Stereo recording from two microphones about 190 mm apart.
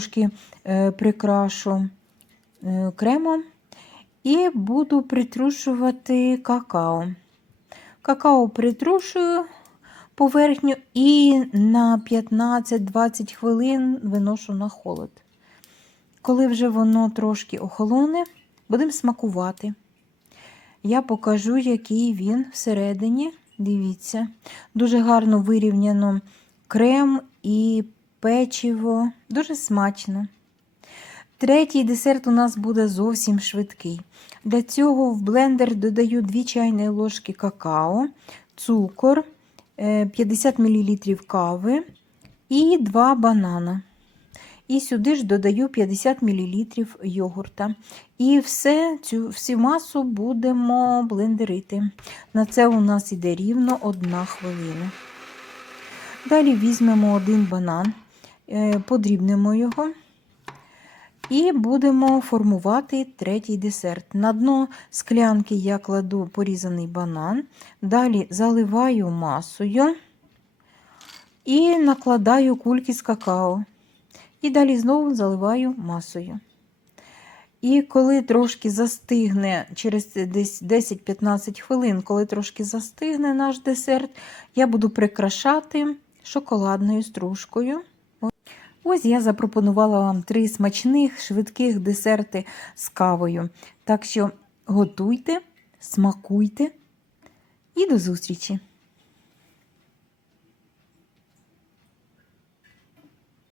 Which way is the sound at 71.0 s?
Centre (ahead or behind).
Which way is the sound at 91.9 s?
5° left (ahead or behind).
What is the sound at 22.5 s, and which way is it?
Speech, centre (ahead or behind).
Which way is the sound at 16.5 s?
Centre (ahead or behind).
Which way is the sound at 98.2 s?
10° left (ahead or behind).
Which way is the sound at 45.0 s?
5° left (ahead or behind).